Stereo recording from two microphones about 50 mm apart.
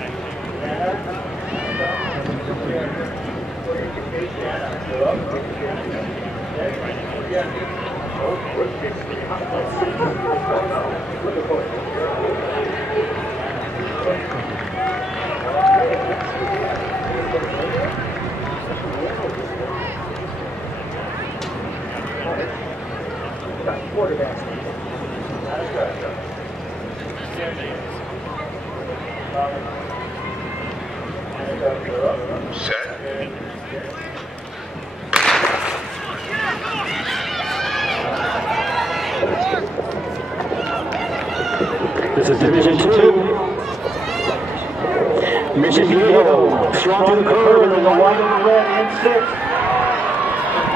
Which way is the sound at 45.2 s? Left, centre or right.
Right.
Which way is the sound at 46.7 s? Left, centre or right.
Right.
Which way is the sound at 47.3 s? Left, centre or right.
Right.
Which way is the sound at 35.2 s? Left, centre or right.
Centre.